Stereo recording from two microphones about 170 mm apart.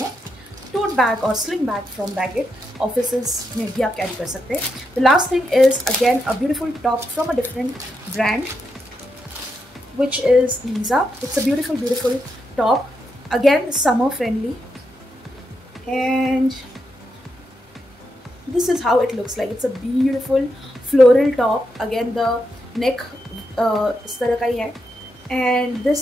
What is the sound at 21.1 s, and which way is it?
A woman's voice, centre (ahead or behind).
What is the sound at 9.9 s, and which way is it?
Speech, 5° right (ahead or behind).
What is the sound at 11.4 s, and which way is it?
Speech, 15° right (ahead or behind).